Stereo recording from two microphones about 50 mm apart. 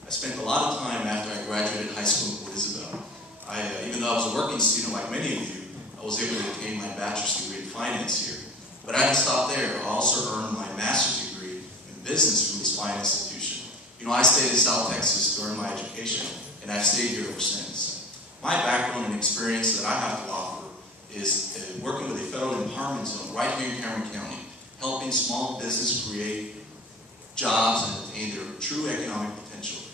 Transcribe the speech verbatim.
I spent a lot of time after I graduated high school with Isabel. I, uh, even though I was a working student like many of you, I was able to obtain my bachelor's degree in finance here. But I didn't stop there. I also earned my master's degree in business from this fine institution. You know, I stayed in South Texas during my education, and I've stayed here ever since. My background and experience that I have to offer is uh, working with a federal empowerment zone right here in Cameron County, helping small business create jobs and attain their true economic potential.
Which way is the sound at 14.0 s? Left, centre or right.
Centre.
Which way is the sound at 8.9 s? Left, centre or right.
Centre.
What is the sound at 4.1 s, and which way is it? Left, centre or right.
A man's voice, centre.